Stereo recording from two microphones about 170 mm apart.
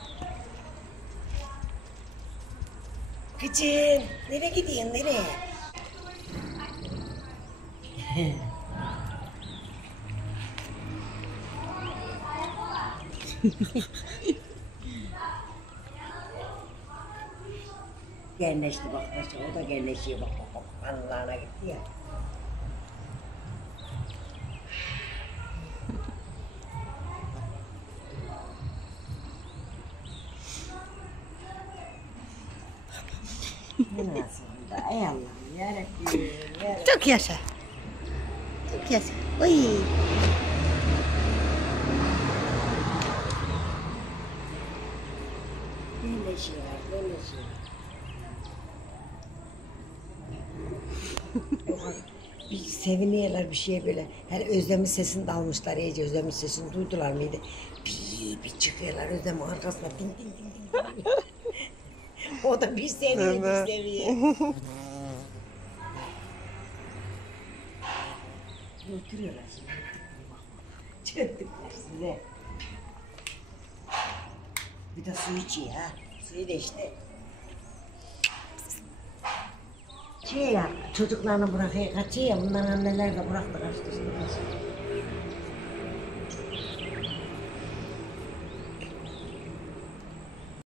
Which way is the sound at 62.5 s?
30° left (ahead or behind).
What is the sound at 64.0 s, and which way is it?
Speech, centre (ahead or behind).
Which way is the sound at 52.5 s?
30° left (ahead or behind).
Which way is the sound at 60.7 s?
30° left (ahead or behind).